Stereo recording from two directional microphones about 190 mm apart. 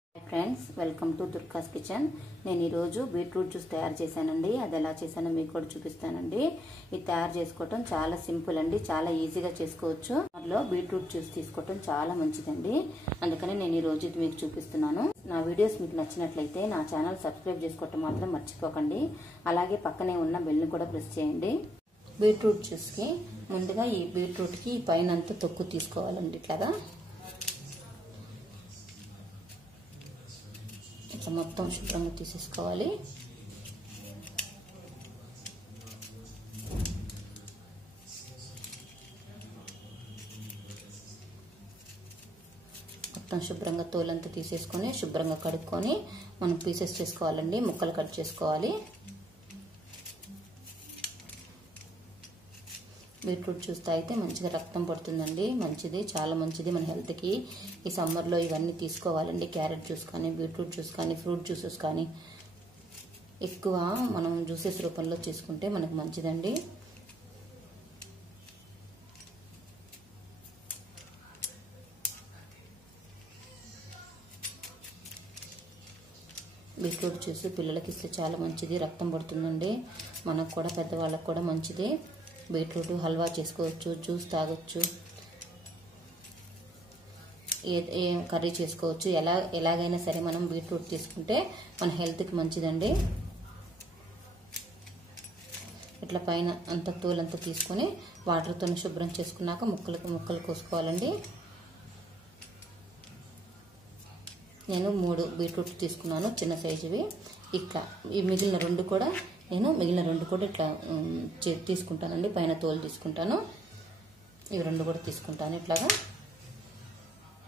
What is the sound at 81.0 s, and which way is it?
A woman's voice, 25° right (ahead or behind).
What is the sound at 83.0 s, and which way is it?
A woman's voice, 25° right (ahead or behind).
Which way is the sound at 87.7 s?
25° right (ahead or behind).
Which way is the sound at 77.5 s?
25° right (ahead or behind).